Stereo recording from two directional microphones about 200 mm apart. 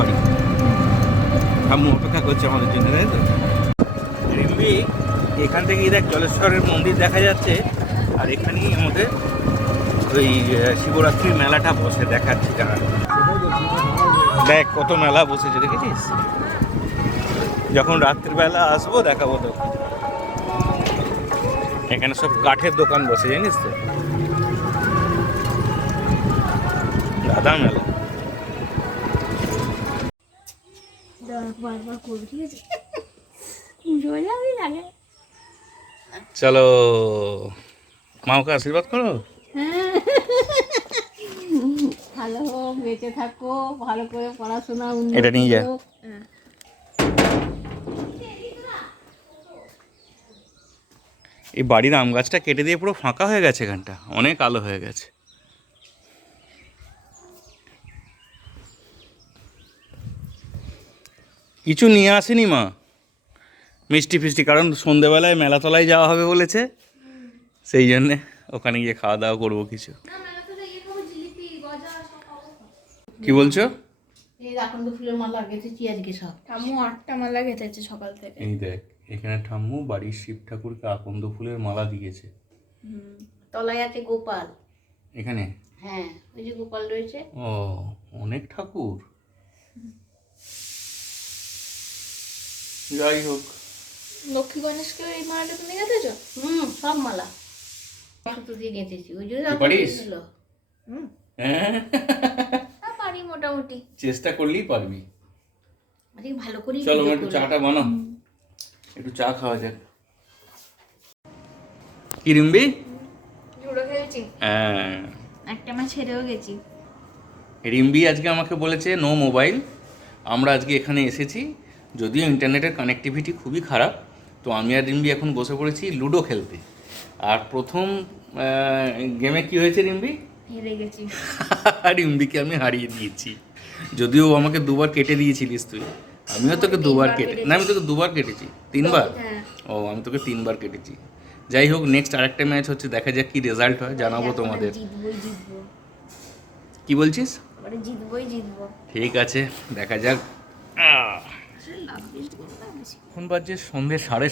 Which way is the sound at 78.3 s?
10° right (ahead or behind).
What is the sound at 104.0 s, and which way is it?
Speech, 45° right (ahead or behind).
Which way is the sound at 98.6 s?
5° left (ahead or behind).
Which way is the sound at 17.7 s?
10° left (ahead or behind).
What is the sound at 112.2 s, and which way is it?
A man's voice, 5° left (ahead or behind).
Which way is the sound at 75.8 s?
65° left (ahead or behind).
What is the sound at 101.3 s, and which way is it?
Fart, 40° right (ahead or behind).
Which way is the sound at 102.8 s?
20° left (ahead or behind).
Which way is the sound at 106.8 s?
45° right (ahead or behind).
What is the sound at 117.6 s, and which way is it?
A man's voice, centre (ahead or behind).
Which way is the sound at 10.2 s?
5° left (ahead or behind).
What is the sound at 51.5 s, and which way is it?
Speech, 10° left (ahead or behind).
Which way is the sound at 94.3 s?
45° left (ahead or behind).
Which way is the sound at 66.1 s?
15° left (ahead or behind).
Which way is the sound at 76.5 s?
45° left (ahead or behind).